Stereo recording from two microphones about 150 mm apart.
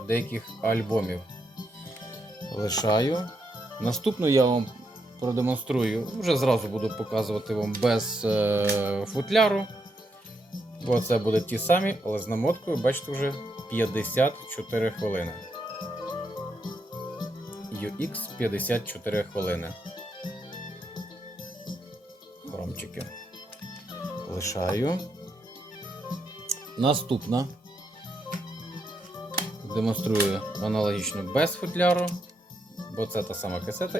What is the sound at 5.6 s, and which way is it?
Speech, 5° right (ahead or behind).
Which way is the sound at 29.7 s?
5° right (ahead or behind).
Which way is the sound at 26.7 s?
35° right (ahead or behind).